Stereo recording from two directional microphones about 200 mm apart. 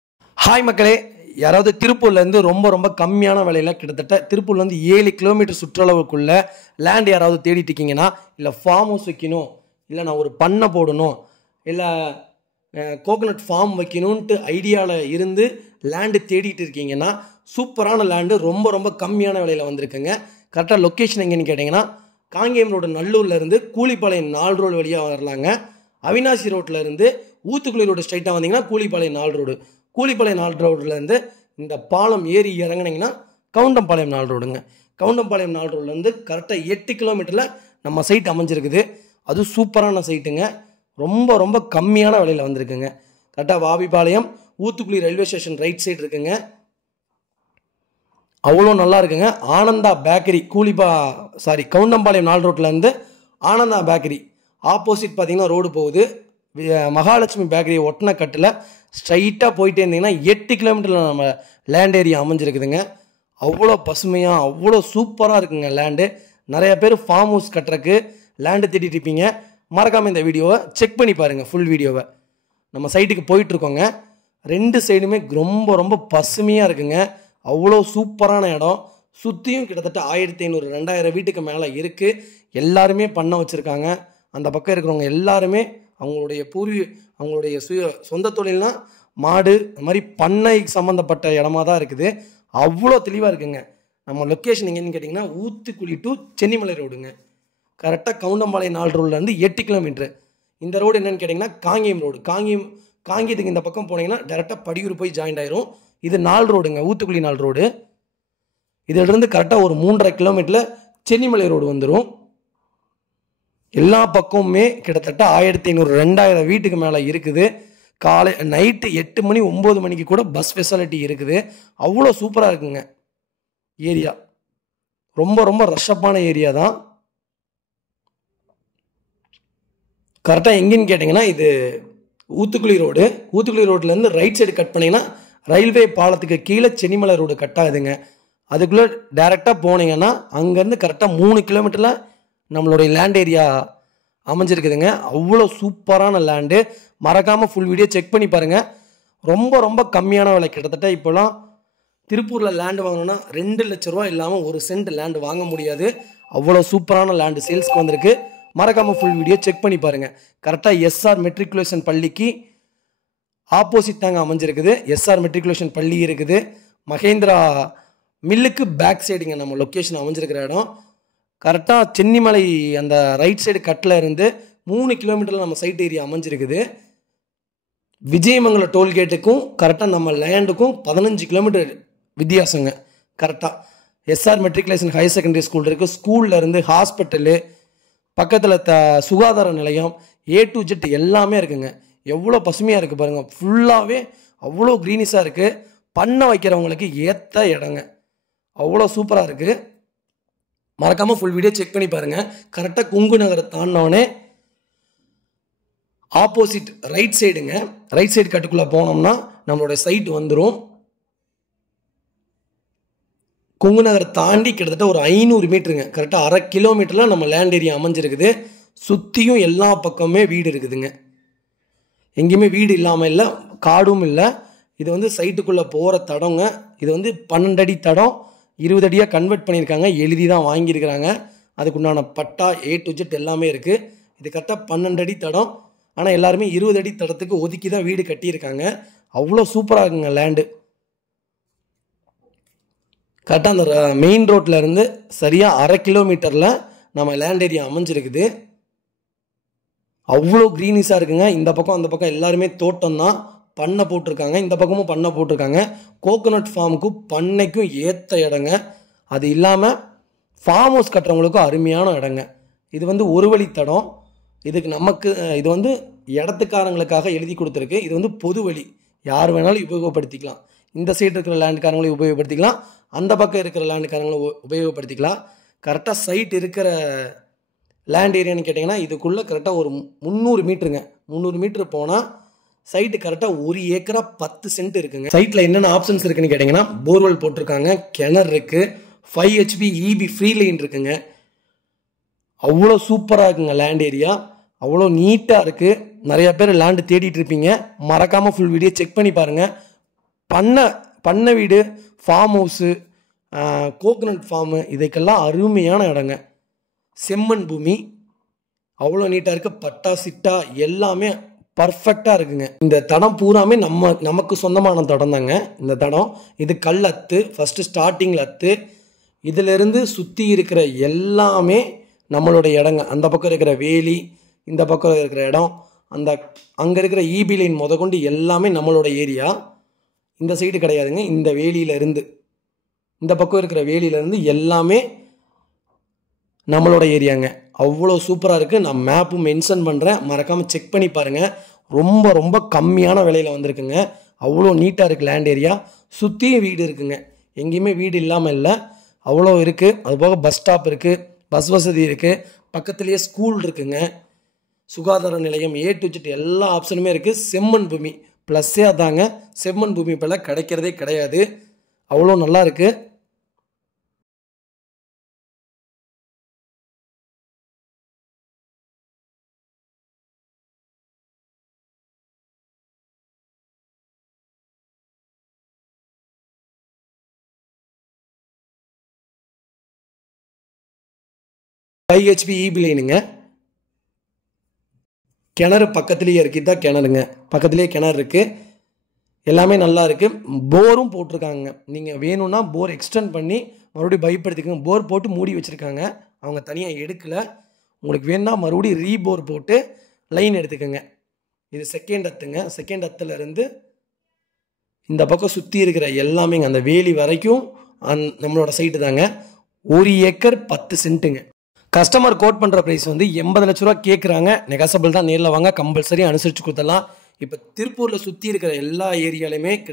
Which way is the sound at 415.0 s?
35° left (ahead or behind).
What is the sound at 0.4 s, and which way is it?
A man's voice, 60° left (ahead or behind).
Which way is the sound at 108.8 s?
45° left (ahead or behind).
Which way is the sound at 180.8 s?
40° left (ahead or behind).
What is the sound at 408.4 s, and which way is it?
Speech, 40° left (ahead or behind).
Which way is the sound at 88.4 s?
40° left (ahead or behind).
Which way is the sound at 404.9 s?
40° left (ahead or behind).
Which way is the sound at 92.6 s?
55° left (ahead or behind).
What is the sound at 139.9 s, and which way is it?
A man's voice, 40° left (ahead or behind).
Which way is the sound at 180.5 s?
30° left (ahead or behind).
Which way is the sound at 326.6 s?
30° left (ahead or behind).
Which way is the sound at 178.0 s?
35° left (ahead or behind).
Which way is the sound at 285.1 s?
50° left (ahead or behind).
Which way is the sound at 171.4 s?
50° left (ahead or behind).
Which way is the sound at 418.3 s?
Centre (ahead or behind).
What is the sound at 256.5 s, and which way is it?
A man's voice, 40° left (ahead or behind).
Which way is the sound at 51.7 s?
30° left (ahead or behind).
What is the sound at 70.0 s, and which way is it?
A man's voice, 40° left (ahead or behind).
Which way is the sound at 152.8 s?
45° left (ahead or behind).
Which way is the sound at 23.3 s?
40° left (ahead or behind).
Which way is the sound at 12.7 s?
45° left (ahead or behind).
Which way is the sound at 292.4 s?
40° left (ahead or behind).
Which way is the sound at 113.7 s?
40° left (ahead or behind).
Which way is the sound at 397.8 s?
45° left (ahead or behind).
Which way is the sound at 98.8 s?
40° left (ahead or behind).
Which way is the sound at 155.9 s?
45° left (ahead or behind).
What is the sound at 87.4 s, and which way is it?
A man's voice, 40° left (ahead or behind).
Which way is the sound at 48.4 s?
45° left (ahead or behind).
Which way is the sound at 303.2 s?
40° left (ahead or behind).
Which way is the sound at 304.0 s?
35° left (ahead or behind).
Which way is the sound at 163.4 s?
40° left (ahead or behind).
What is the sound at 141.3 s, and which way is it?
Speech, 45° left (ahead or behind).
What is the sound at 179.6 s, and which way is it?
A man's voice, 45° left (ahead or behind).